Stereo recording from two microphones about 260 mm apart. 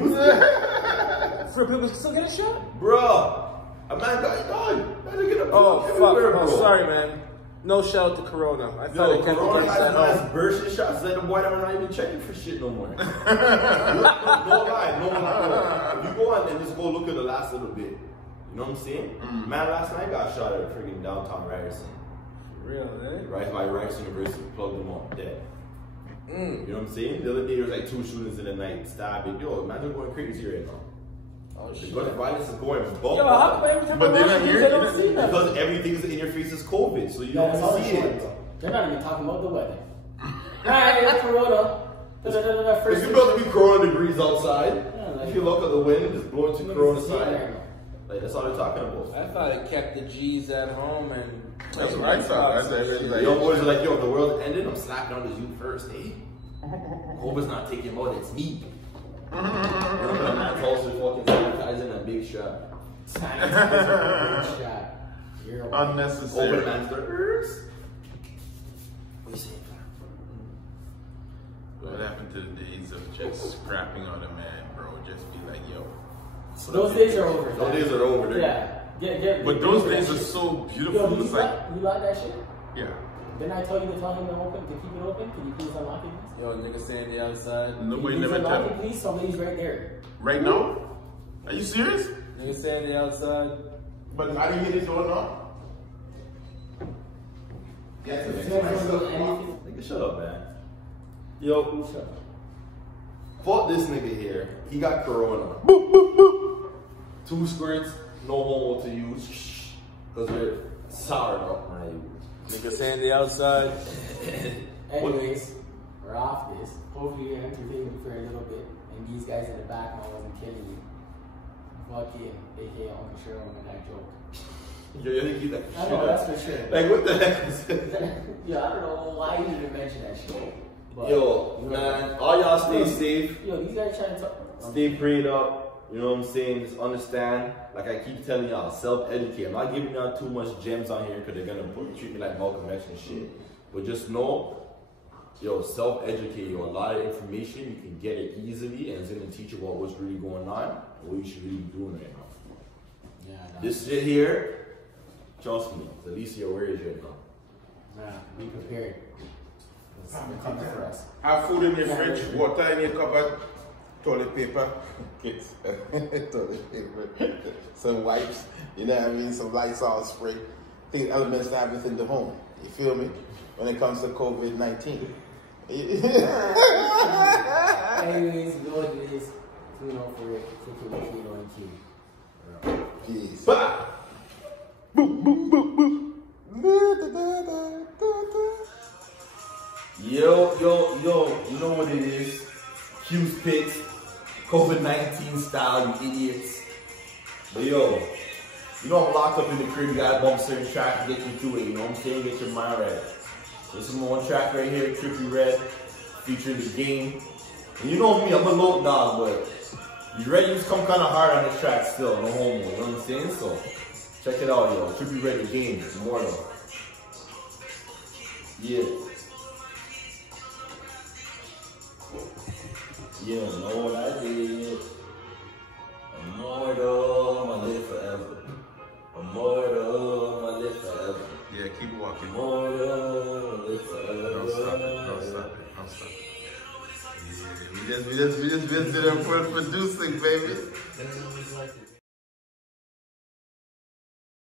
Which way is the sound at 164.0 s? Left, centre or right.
Right.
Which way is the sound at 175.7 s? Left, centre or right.
Centre.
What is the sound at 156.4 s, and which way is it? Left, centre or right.
A man's voice, centre.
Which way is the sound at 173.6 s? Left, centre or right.
Centre.